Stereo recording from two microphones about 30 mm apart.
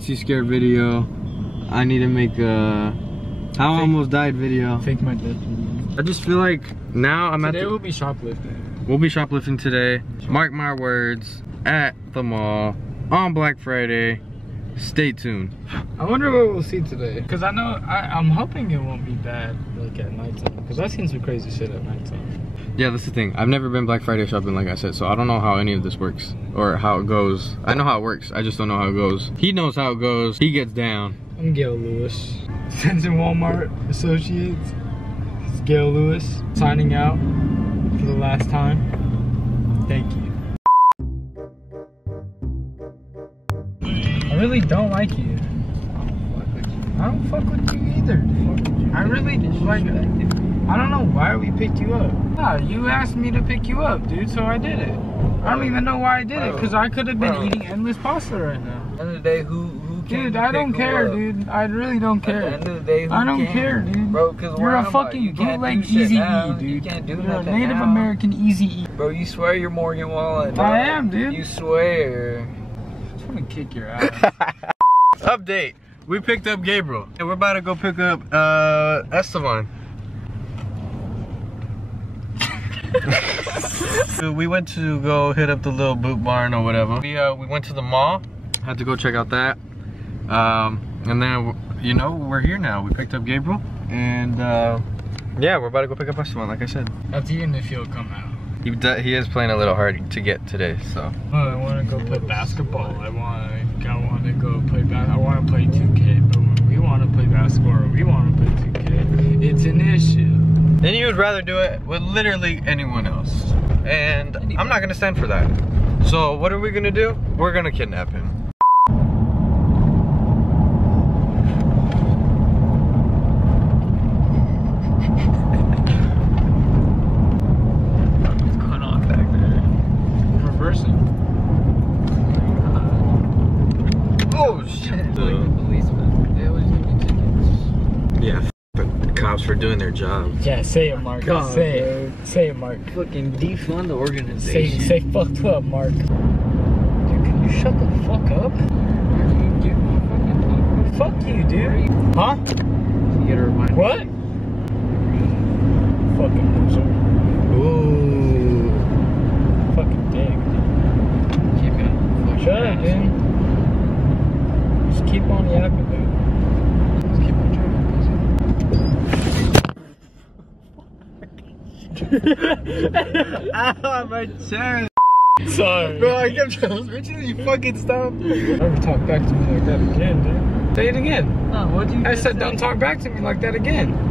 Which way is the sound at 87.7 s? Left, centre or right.
Centre.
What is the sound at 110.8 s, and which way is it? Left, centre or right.
Speech, centre.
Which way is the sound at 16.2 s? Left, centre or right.
Centre.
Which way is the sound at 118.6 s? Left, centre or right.
Centre.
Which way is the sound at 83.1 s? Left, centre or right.
Right.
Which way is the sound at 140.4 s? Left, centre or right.
Left.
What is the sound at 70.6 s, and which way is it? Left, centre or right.
Speech, centre.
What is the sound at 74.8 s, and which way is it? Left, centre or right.
Beep, centre.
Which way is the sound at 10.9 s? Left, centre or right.
Right.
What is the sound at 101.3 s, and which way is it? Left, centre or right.
Speech, left.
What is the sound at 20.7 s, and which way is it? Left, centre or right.
Speech, left.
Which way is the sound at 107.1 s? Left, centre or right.
Left.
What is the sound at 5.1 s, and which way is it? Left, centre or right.
Speech, right.